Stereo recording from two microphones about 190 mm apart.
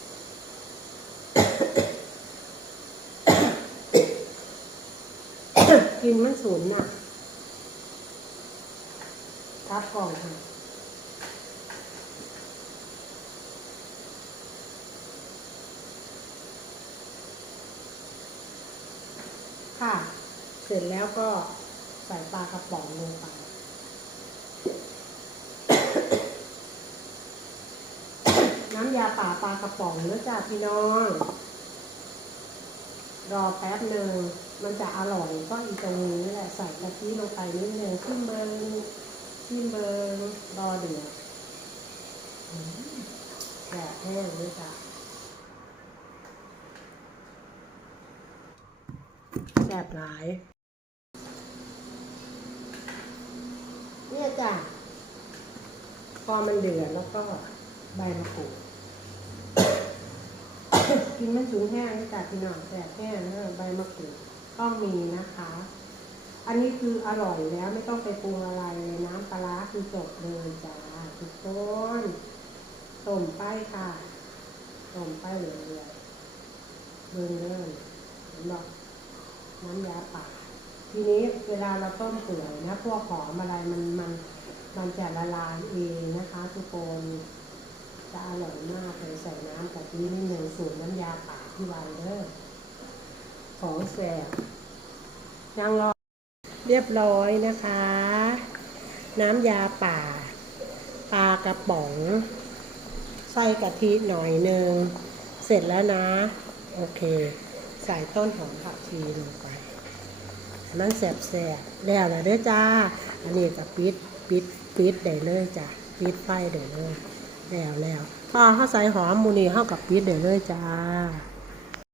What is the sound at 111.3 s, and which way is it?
Speech, 20° right (ahead or behind).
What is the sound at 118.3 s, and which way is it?
Speech, 25° right (ahead or behind).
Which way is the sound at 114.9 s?
20° right (ahead or behind).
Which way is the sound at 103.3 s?
25° right (ahead or behind).